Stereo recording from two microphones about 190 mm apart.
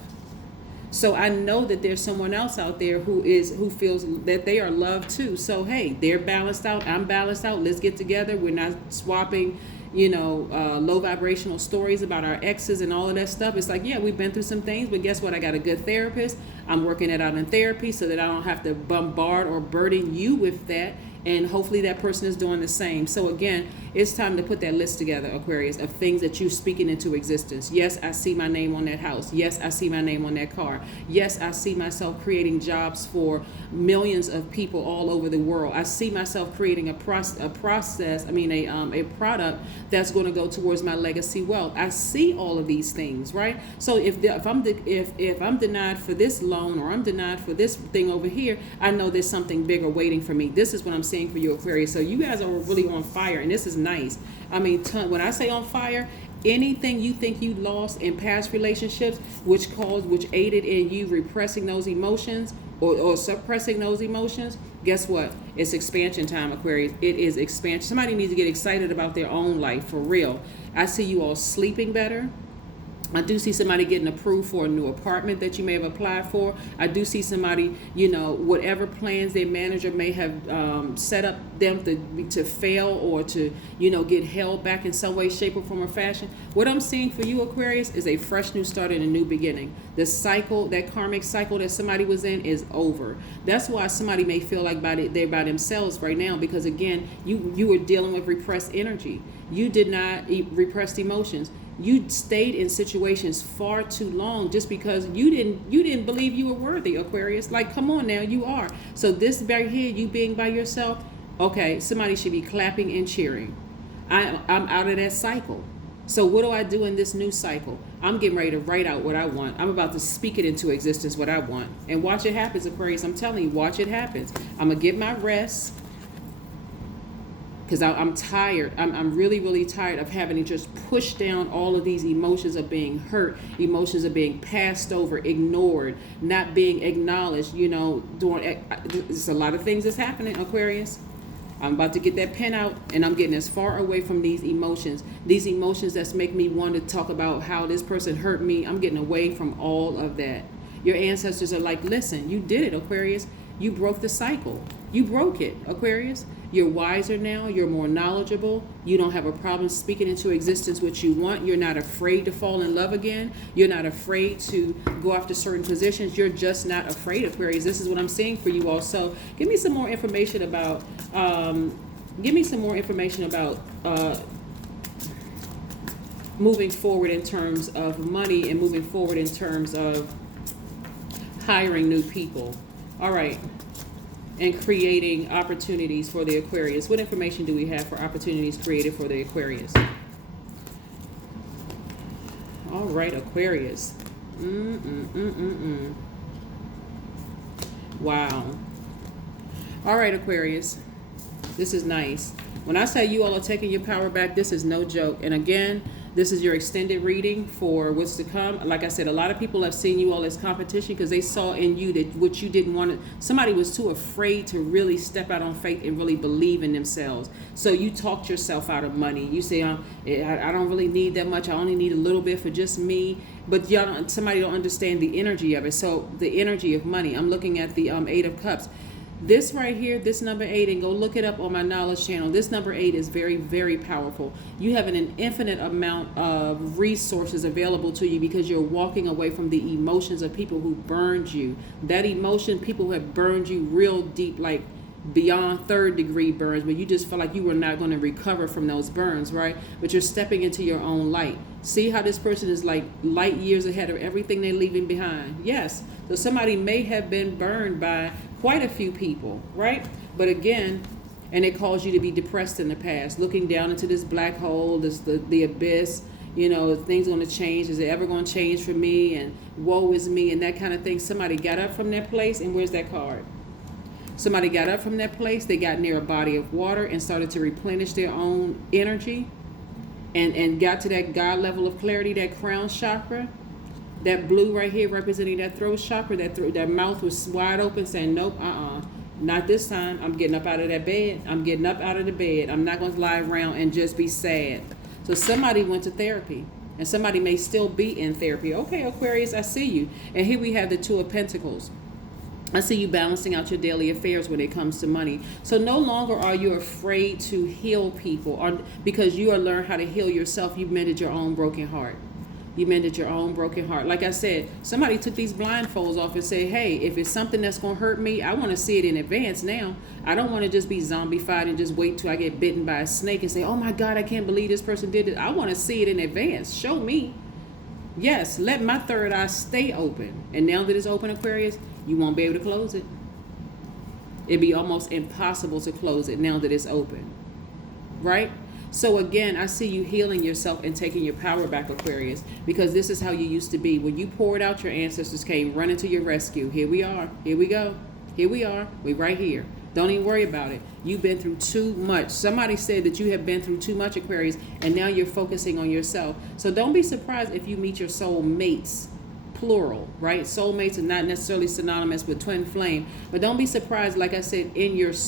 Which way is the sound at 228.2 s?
50° right (ahead or behind).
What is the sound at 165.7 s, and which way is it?
Speech, 45° right (ahead or behind).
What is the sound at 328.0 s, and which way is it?
A woman's voice, 45° right (ahead or behind).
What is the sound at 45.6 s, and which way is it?
Speech, 45° right (ahead or behind).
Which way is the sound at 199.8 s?
50° right (ahead or behind).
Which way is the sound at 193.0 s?
50° right (ahead or behind).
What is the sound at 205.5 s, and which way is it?
Speech, 50° right (ahead or behind).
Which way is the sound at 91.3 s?
45° right (ahead or behind).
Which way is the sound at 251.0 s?
45° right (ahead or behind).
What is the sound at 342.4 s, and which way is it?
Speech, 45° right (ahead or behind).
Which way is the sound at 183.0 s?
45° right (ahead or behind).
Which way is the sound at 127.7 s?
45° right (ahead or behind).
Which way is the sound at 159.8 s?
45° right (ahead or behind).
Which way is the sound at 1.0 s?
50° right (ahead or behind).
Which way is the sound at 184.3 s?
45° right (ahead or behind).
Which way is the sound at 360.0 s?
45° right (ahead or behind).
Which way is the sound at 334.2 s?
45° right (ahead or behind).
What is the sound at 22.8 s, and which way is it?
A man's voice, 45° right (ahead or behind).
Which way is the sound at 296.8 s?
45° right (ahead or behind).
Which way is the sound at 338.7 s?
45° right (ahead or behind).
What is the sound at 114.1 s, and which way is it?
A woman's voice, 45° right (ahead or behind).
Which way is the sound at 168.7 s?
45° right (ahead or behind).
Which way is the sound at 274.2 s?
50° right (ahead or behind).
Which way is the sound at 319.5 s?
50° right (ahead or behind).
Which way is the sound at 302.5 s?
50° right (ahead or behind).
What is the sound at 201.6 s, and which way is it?
Speech, 50° right (ahead or behind).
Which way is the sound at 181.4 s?
45° right (ahead or behind).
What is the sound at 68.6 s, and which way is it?
Speech, 50° right (ahead or behind).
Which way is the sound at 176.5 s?
45° right (ahead or behind).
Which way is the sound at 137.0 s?
45° right (ahead or behind).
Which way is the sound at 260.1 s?
50° right (ahead or behind).